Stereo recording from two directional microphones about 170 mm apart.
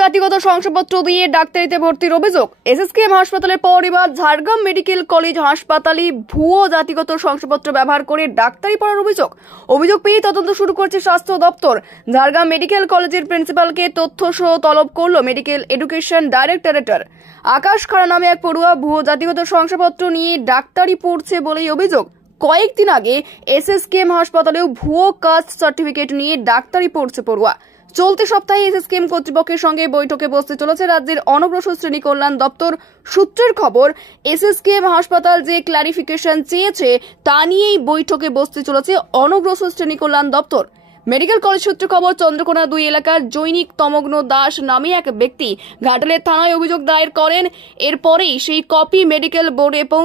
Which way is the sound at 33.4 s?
15° right (ahead or behind).